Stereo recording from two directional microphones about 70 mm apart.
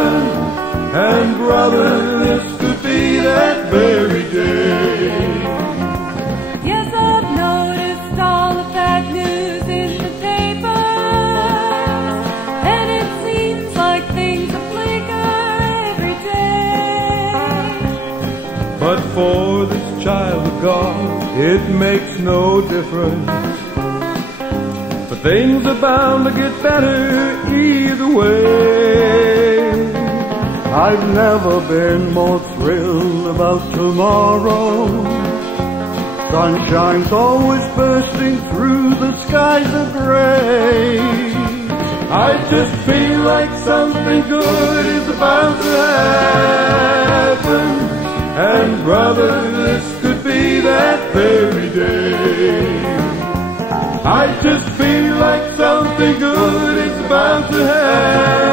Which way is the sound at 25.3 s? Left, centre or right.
Right.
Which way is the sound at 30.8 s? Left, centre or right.
Right.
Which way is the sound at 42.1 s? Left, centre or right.
Right.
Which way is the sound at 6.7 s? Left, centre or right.
Right.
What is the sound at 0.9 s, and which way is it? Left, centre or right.
Music, right.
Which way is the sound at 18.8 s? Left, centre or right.
Right.